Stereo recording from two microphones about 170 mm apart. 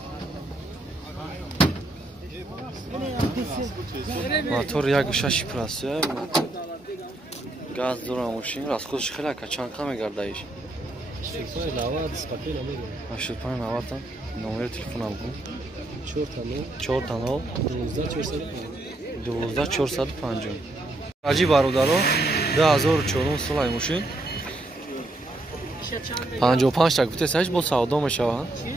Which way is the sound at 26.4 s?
Centre (ahead or behind).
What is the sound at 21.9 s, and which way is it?
Speech, 70° left (ahead or behind).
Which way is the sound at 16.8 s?
Centre (ahead or behind).